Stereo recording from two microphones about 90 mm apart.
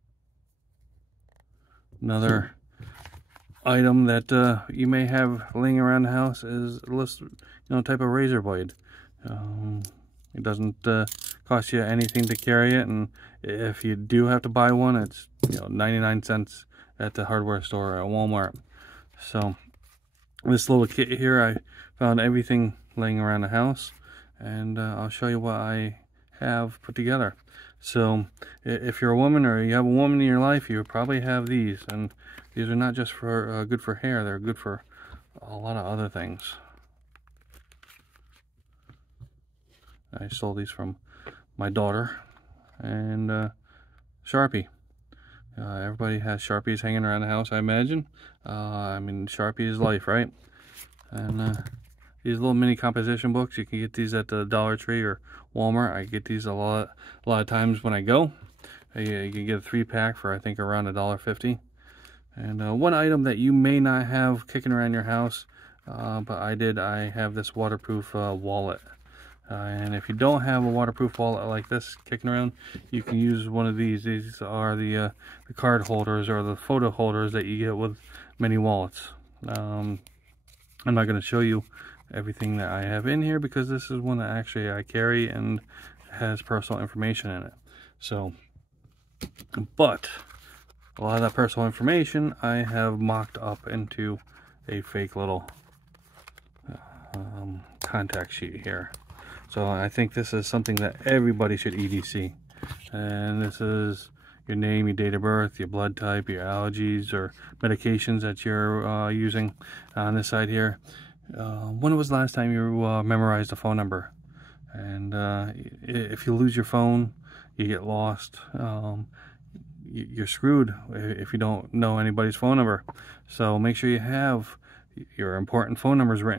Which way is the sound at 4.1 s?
30° right (ahead or behind).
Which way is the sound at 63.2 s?
40° right (ahead or behind).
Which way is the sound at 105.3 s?
25° right (ahead or behind).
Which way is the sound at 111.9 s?
35° right (ahead or behind).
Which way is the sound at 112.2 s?
25° right (ahead or behind).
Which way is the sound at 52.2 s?
25° right (ahead or behind).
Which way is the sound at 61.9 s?
35° right (ahead or behind).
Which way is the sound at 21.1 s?
30° right (ahead or behind).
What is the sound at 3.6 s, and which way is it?
Speech, 50° right (ahead or behind).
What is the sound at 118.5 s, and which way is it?
Speech, 20° right (ahead or behind).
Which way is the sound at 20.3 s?
40° right (ahead or behind).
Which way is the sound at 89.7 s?
25° right (ahead or behind).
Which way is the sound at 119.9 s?
35° right (ahead or behind).